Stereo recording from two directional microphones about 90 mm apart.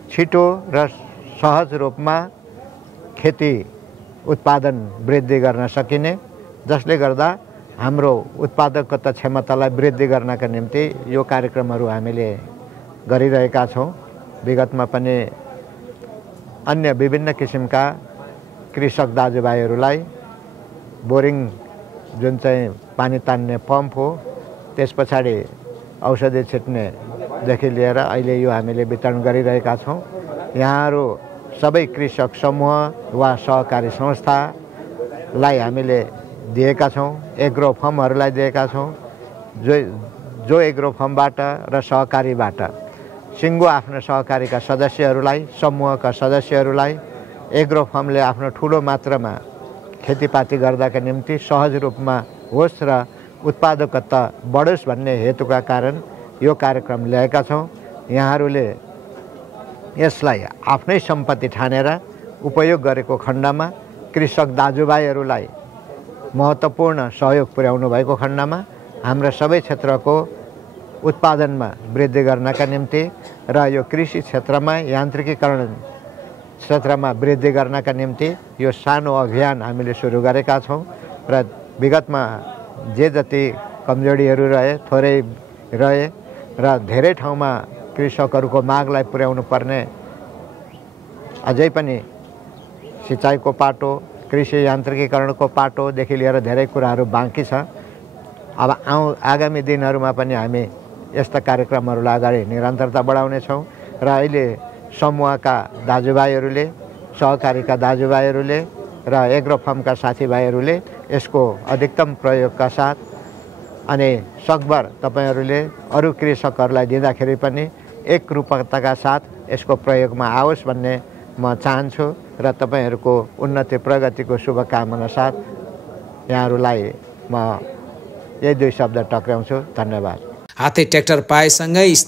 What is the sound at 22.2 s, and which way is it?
Speech, 20° left (ahead or behind).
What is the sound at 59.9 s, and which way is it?
Speech, 15° left (ahead or behind).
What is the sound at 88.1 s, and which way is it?
A man's voice, 15° left (ahead or behind).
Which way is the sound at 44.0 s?
15° left (ahead or behind).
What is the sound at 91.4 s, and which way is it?
A man's voice, 15° left (ahead or behind).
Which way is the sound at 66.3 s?
20° left (ahead or behind).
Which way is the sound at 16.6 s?
15° left (ahead or behind).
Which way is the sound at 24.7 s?
10° left (ahead or behind).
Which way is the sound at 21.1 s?
20° left (ahead or behind).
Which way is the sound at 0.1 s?
15° left (ahead or behind).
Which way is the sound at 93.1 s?
15° left (ahead or behind).